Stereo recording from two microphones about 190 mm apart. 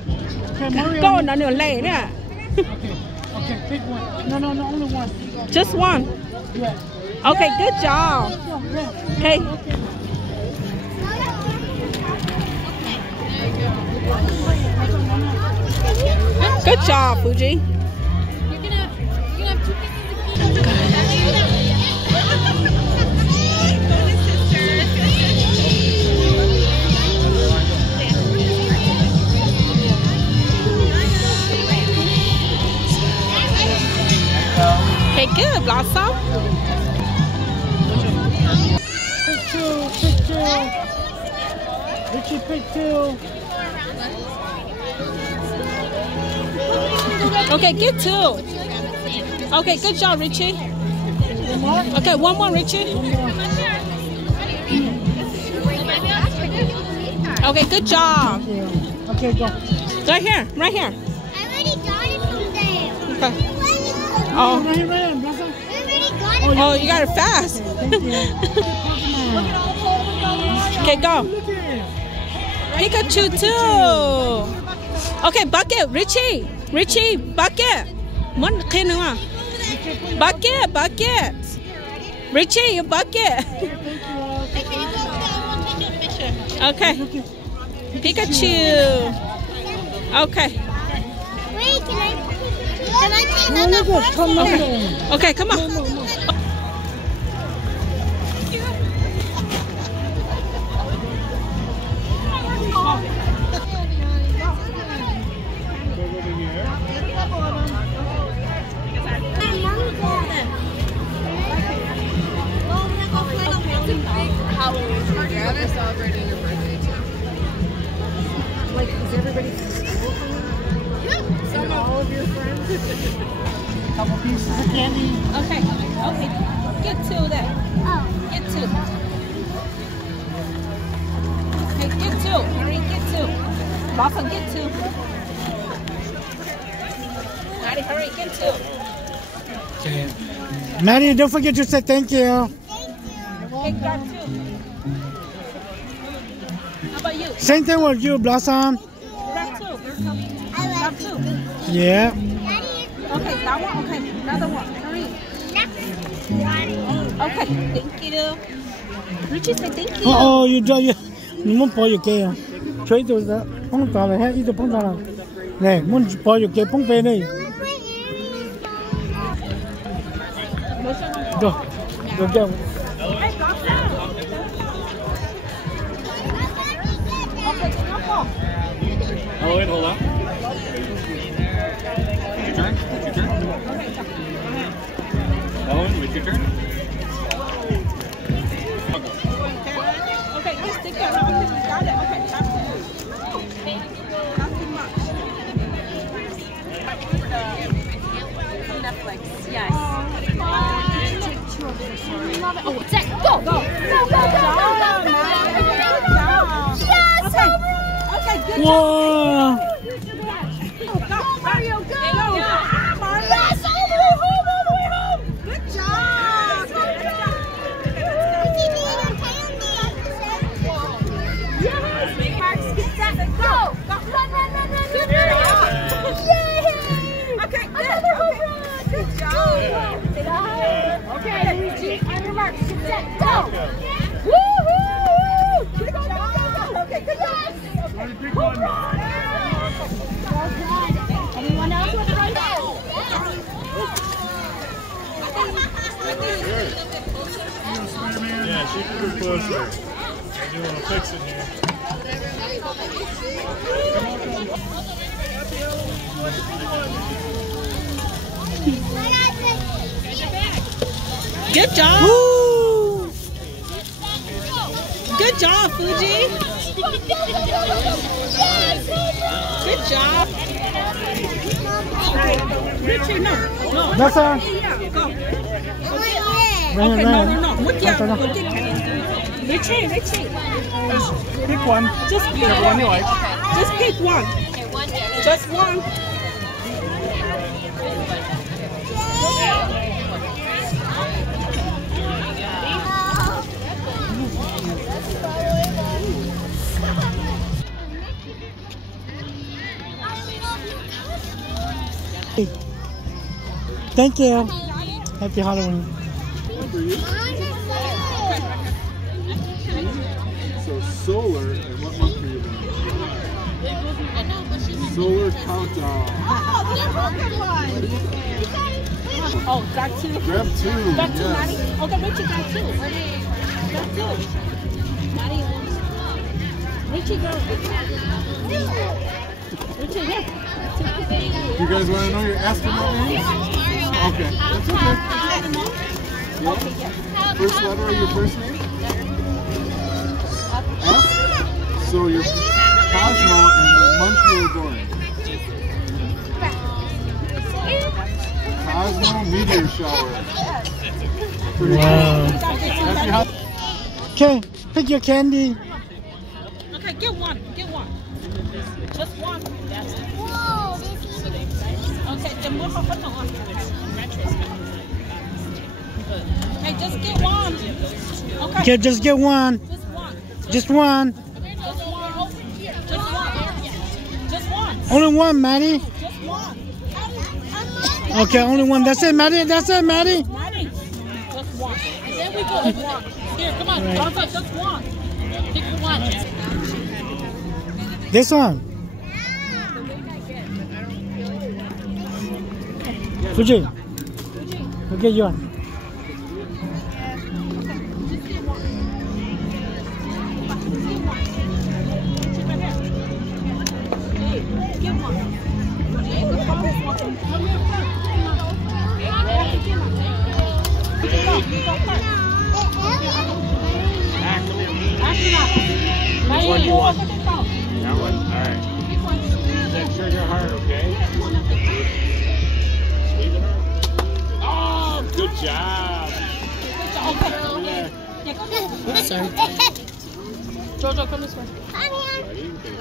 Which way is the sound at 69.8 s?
30° right (ahead or behind).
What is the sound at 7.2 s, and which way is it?
Speech, 5° right (ahead or behind).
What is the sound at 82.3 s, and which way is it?
A woman's voice, centre (ahead or behind).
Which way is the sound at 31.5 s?
40° right (ahead or behind).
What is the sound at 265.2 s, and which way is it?
Speech, 85° right.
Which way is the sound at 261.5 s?
75° right (ahead or behind).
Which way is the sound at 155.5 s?
55° right (ahead or behind).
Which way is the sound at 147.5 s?
15° right (ahead or behind).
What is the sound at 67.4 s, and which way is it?
Speech, centre (ahead or behind).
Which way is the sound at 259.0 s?
45° left (ahead or behind).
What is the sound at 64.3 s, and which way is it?
Speech, 10° right (ahead or behind).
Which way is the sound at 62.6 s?
70° right (ahead or behind).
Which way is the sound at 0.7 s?
5° right (ahead or behind).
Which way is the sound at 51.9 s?
20° left (ahead or behind).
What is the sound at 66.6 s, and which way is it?
Speech, 15° right (ahead or behind).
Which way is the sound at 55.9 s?
90° right.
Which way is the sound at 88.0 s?
5° left (ahead or behind).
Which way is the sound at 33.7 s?
65° right (ahead or behind).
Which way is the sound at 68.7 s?
30° right (ahead or behind).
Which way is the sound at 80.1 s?
Centre (ahead or behind).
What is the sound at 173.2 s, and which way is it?
Music, 60° left (ahead or behind).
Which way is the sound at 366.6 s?
40° right (ahead or behind).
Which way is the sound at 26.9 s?
45° right (ahead or behind).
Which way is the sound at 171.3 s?
5° left (ahead or behind).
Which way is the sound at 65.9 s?
65° right (ahead or behind).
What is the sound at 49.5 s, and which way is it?
Speech, 20° left (ahead or behind).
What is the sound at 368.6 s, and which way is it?
Speech, 10° right (ahead or behind).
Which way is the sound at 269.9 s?
75° right (ahead or behind).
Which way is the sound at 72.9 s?
5° left (ahead or behind).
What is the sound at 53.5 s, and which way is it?
Music, 75° right (ahead or behind).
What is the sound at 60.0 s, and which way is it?
Speech, 5° right (ahead or behind).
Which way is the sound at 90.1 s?
5° left (ahead or behind).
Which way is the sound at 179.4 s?
45° left (ahead or behind).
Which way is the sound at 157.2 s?
Centre (ahead or behind).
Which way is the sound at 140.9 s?
20° right (ahead or behind).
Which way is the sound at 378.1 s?
10° right (ahead or behind).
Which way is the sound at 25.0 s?
40° right (ahead or behind).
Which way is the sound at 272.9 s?
70° left (ahead or behind).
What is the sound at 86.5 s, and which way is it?
Speech, 5° left (ahead or behind).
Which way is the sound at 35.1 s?
Centre (ahead or behind).